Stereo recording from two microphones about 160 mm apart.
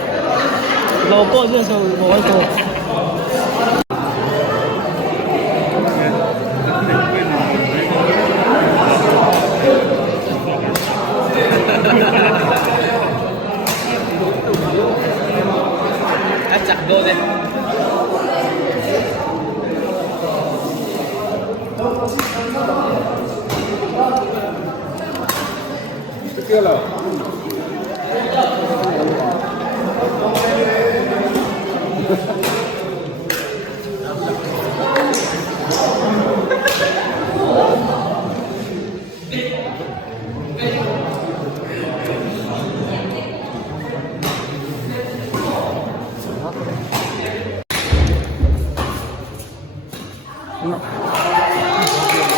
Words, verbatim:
老高这时候我会说。chặt đôi đây. Cái kia là no.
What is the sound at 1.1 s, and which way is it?
Speech, 35° right (ahead or behind).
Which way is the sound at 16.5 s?
80° right.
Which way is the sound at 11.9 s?
75° right (ahead or behind).